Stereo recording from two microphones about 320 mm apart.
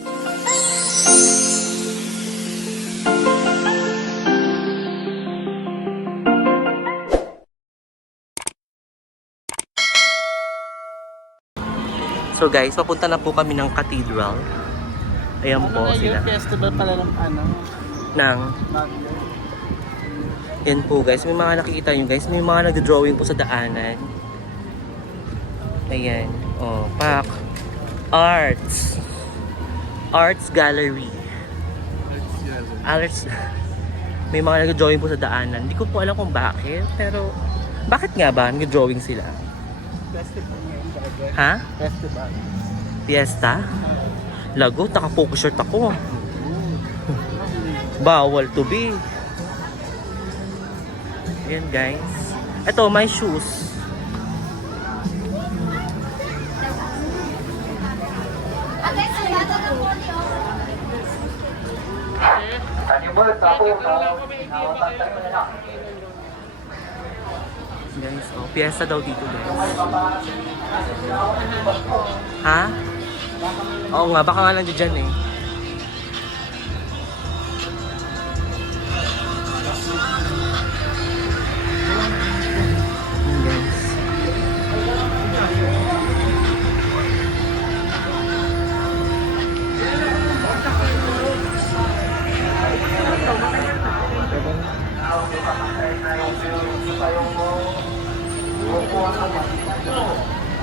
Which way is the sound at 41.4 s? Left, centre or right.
Centre.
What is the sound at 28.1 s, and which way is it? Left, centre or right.
A man's voice, centre.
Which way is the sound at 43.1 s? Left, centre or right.
Centre.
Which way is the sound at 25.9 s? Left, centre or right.
Left.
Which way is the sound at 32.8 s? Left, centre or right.
Centre.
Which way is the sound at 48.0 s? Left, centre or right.
Centre.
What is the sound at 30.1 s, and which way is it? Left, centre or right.
Speech, centre.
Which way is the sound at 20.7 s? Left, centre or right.
Centre.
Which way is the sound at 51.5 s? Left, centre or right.
Centre.